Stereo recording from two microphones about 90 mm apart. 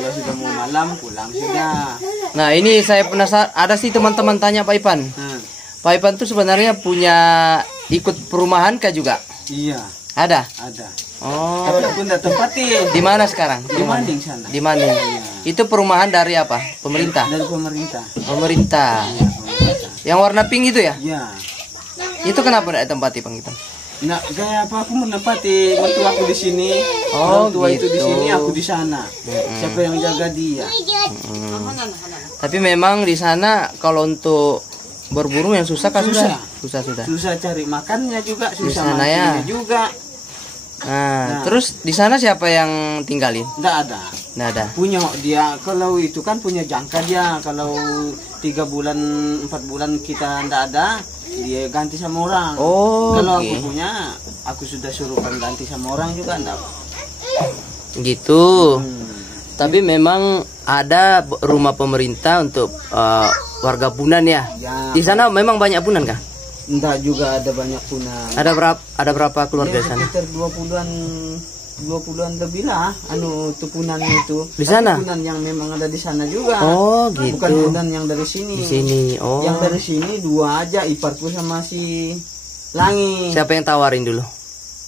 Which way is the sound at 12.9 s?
5° left (ahead or behind).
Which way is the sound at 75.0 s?
35° right (ahead or behind).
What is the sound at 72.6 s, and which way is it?
Speech, 35° right (ahead or behind).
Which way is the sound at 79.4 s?
30° right (ahead or behind).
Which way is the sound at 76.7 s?
25° left (ahead or behind).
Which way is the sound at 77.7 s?
30° right (ahead or behind).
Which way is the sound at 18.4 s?
5° left (ahead or behind).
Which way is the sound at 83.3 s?
20° left (ahead or behind).